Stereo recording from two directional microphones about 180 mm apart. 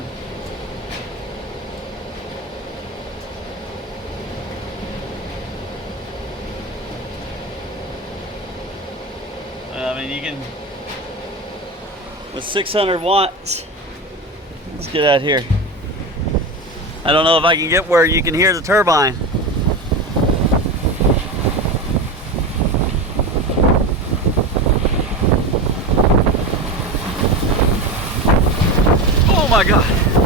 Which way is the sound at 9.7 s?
5° right (ahead or behind).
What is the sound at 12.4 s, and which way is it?
Speech, 30° right (ahead or behind).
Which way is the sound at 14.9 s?
30° right (ahead or behind).